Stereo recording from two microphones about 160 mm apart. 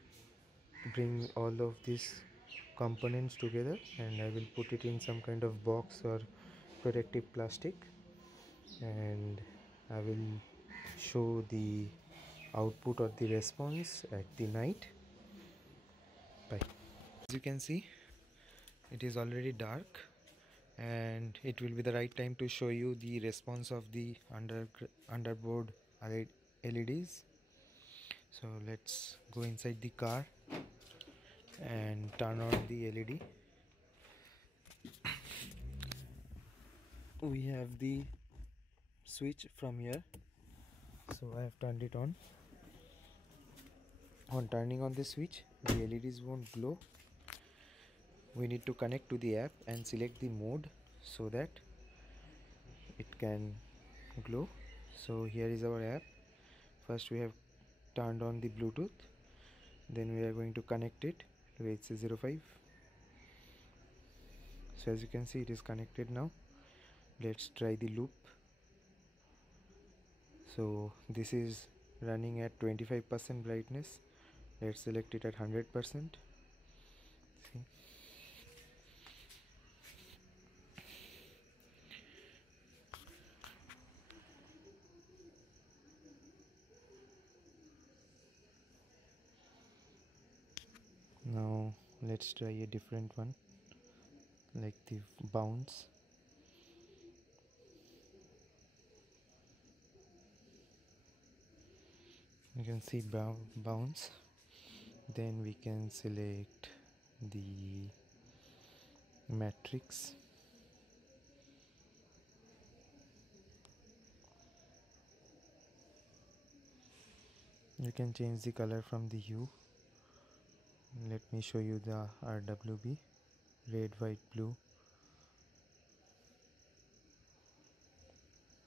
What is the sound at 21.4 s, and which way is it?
Speech, 5° left (ahead or behind).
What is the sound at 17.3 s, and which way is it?
Speech, centre (ahead or behind).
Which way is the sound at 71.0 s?
5° left (ahead or behind).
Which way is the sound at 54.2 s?
10° left (ahead or behind).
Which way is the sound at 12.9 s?
10° left (ahead or behind).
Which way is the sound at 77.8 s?
10° left (ahead or behind).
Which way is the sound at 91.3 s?
15° right (ahead or behind).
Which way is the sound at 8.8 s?
15° left (ahead or behind).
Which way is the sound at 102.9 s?
Centre (ahead or behind).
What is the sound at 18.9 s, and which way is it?
Speech, 5° left (ahead or behind).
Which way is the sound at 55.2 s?
5° left (ahead or behind).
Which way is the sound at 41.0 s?
20° left (ahead or behind).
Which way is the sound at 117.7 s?
5° right (ahead or behind).